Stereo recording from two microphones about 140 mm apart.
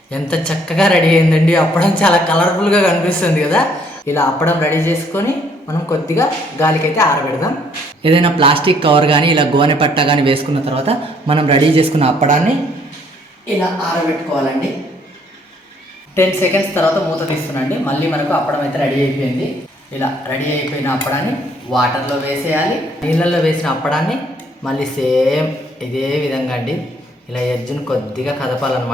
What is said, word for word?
ఎంత చక్కగా రెడీ అయిందండి. అప్పడం చాలా కలర్ఫుల్గా కనిపిస్తుంది కదా. ఇలా అప్పడం రెడీ చేసుకొని మనం కొద్దిగా గాలికి అయితే ఆరబెడదాం. ఏదైనా ప్లాస్టిక్ కవర్ కానీ ఇలా గోనె పట్ట కానీ వేసుకున్న తర్వాత మనం రెడీ చేసుకున్న అప్పడాన్ని ఇలా ఆరబెట్టుకోవాలండి. టెన్ సెకండ్స్ తర్వాత మూత తీస్తున్నాండి. మళ్ళీ మనకు అప్పడం అయితే రెడీ అయిపోయింది. ఇలా రెడీ అయిపోయిన అప్పడాన్ని వాటర్లో వేసేయాలి. నీళ్ళల్లో వేసిన అప్పడాన్ని మళ్ళీ సేమ్ ఇదే విధంగా అండి ఇలా ఎడ్జ్ను కొద్దిగా కదపాలన్నమాట.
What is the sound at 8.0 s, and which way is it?
Speech, 40° right (ahead or behind).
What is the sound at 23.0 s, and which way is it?
Speech, 10° left (ahead or behind).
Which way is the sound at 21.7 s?
5° left (ahead or behind).